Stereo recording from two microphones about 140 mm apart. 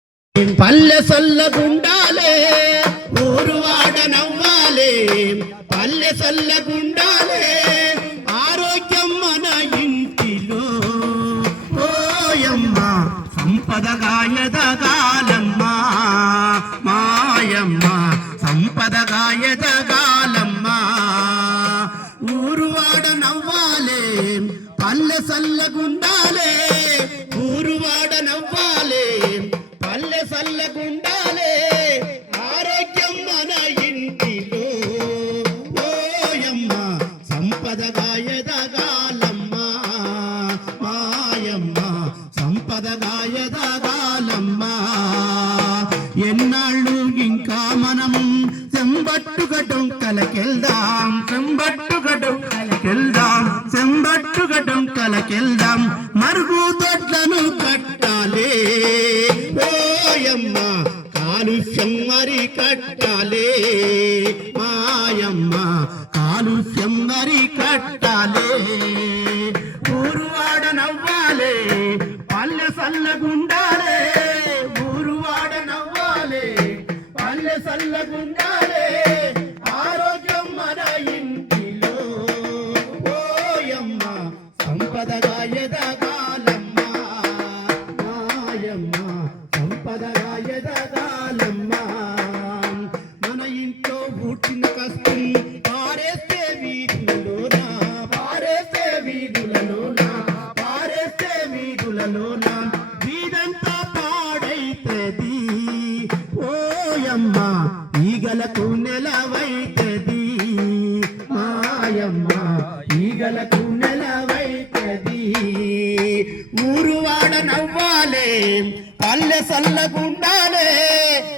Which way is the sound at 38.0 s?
60° right (ahead or behind).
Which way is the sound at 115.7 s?
65° right (ahead or behind).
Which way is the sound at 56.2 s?
15° right (ahead or behind).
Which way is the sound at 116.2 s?
65° right (ahead or behind).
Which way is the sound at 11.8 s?
35° right (ahead or behind).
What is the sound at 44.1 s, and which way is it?
Music, 45° right (ahead or behind).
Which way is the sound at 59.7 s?
60° right (ahead or behind).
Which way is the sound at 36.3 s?
70° right (ahead or behind).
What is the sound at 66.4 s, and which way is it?
Music, 35° right (ahead or behind).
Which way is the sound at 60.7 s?
55° right (ahead or behind).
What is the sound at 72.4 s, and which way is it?
Music, 15° right (ahead or behind).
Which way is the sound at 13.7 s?
Centre (ahead or behind).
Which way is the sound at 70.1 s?
25° right (ahead or behind).